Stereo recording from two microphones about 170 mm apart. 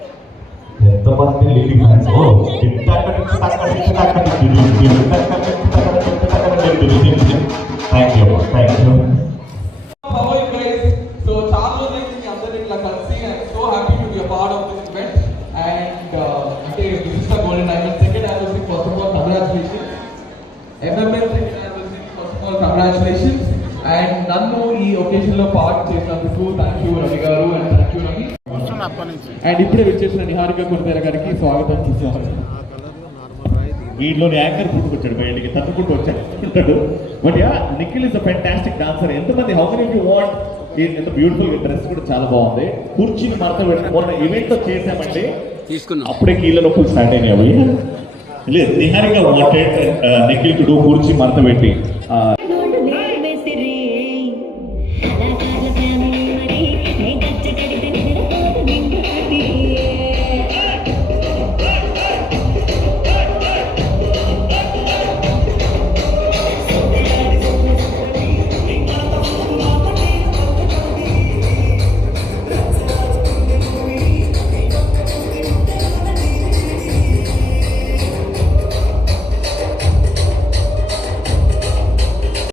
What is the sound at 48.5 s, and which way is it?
A man's voice, 55° right (ahead or behind).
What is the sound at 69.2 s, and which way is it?
Music, 40° right (ahead or behind).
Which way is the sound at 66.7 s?
90° right.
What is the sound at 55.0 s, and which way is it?
Music, 90° right.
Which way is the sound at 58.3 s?
60° right (ahead or behind).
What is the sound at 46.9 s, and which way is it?
A man's voice, 25° right (ahead or behind).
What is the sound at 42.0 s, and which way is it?
A man's voice, 65° left (ahead or behind).